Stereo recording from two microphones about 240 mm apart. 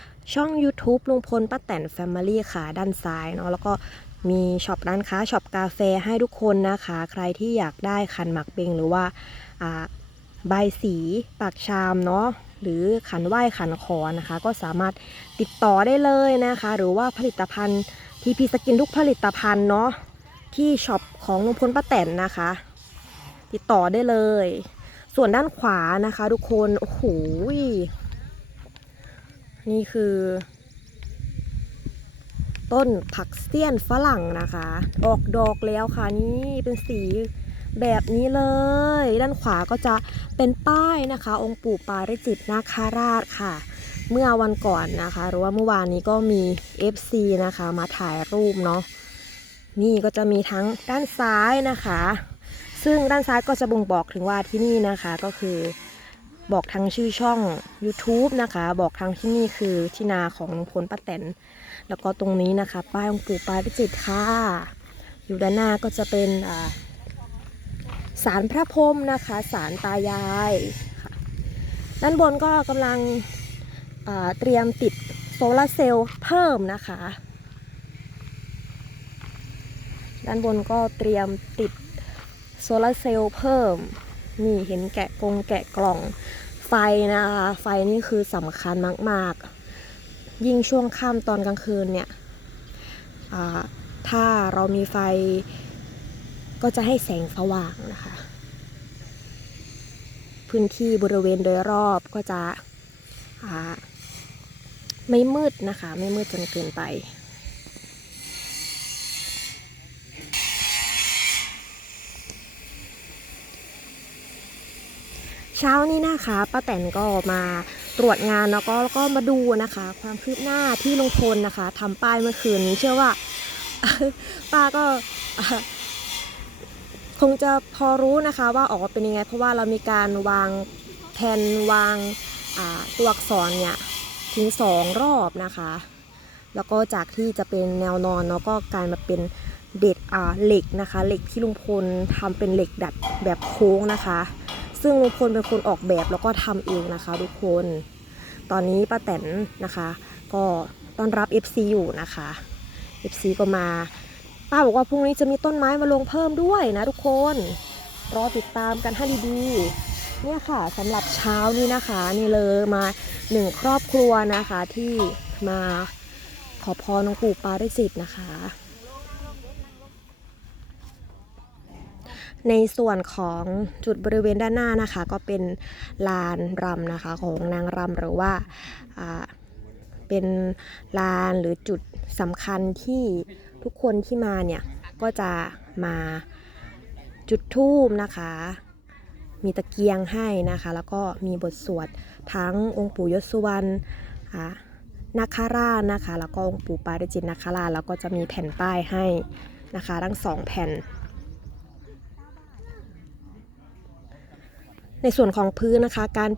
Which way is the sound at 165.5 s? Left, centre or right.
Centre.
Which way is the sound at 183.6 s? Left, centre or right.
Centre.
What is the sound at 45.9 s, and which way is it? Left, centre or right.
Speech, centre.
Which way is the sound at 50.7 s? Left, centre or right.
Centre.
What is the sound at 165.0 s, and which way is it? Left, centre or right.
Speech, left.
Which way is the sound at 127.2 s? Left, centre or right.
Centre.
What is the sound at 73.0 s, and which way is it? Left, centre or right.
Speech, left.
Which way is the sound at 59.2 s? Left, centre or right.
Centre.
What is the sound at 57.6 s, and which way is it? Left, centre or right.
Speech, centre.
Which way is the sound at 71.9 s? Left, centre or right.
Centre.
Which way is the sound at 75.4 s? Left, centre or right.
Centre.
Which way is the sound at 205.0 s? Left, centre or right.
Centre.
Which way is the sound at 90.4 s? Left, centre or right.
Centre.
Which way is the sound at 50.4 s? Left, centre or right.
Centre.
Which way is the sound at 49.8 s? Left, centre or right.
Left.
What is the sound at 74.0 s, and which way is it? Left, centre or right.
Speech, centre.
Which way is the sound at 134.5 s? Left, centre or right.
Right.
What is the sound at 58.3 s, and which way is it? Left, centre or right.
Speech, centre.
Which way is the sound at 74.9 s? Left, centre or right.
Left.